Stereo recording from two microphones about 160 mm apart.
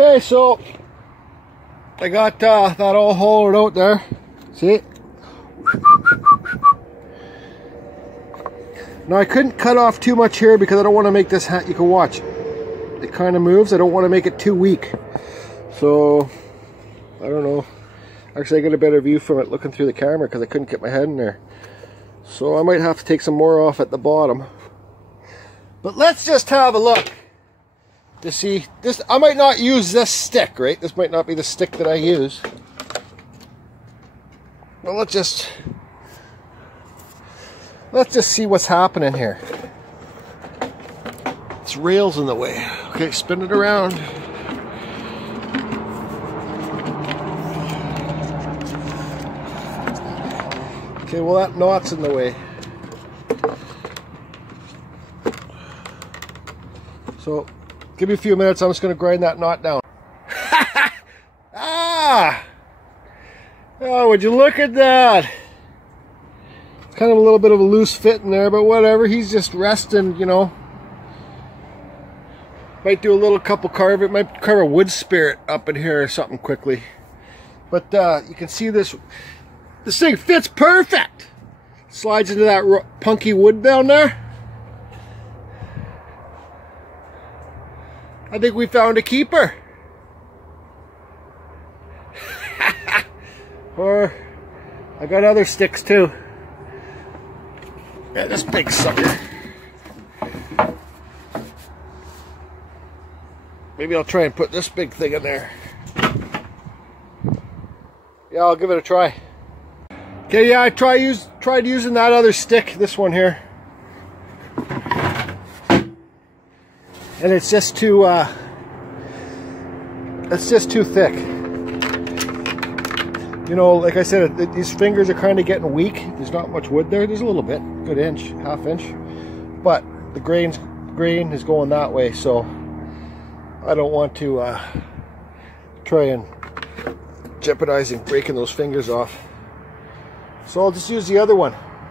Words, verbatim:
Okay, so I got uh, that all hollowed out there. See? Now I couldn't cut off too much here because I don't want to make this hat. You can watch. It kind of moves. I don't want to make it too weak. So I don't know. Actually, I get a better view from it looking through the camera because I couldn't get my head in there. So I might have to take some more off at the bottom. But let's just have a look to see this. I might not use this stick, right? This might not be the stick that I use. Well, let's just let's just see what's happening here. It's rails in the way. Okay, spin it around. Okay, well that knot's in the way. So, give me a few minutes, I'm just going to grind that knot down. Ah! Oh, would you look at that? It's kind of a little bit of a loose fit in there, but whatever, he's just resting, you know. Might do a little couple carve, it might carve a wood spirit up in here or something quickly. But uh, you can see this. This thing fits perfect. Slides into that punky wood down there. I think we found a keeper. Or I got other sticks too. Yeah, this big sucker. Maybe I'll try and put this big thing in there. Yeah, I'll give it a try. Okay, yeah, I try use, tried using that other stick, this one here. And it's just too, uh, it's just too thick. You know, like I said, it, these fingers are kind of getting weak. There's not much wood there. There's a little bit, good inch, half inch. But the grain's, grain is going that way, so I don't want to uh, try and jeopardizing breaking those fingers off. So I'll just use the other one.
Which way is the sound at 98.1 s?
30° left (ahead or behind).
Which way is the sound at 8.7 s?
Centre (ahead or behind).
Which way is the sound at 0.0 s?
30° right (ahead or behind).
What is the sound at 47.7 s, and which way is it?
Vehicle, 10° left (ahead or behind).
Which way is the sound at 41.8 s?
10° right (ahead or behind).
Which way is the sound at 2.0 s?
5° left (ahead or behind).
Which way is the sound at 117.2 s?
20° left (ahead or behind).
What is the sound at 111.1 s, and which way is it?
Speech, 25° left (ahead or behind).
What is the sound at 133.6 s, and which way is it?
A man's voice, 5° left (ahead or behind).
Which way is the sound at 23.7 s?
10° right (ahead or behind).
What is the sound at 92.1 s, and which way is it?
Crow, 5° left (ahead or behind).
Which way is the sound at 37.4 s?
15° left (ahead or behind).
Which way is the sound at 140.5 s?
20° left (ahead or behind).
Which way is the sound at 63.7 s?
10° left (ahead or behind).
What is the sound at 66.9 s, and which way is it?
Speech, centre (ahead or behind).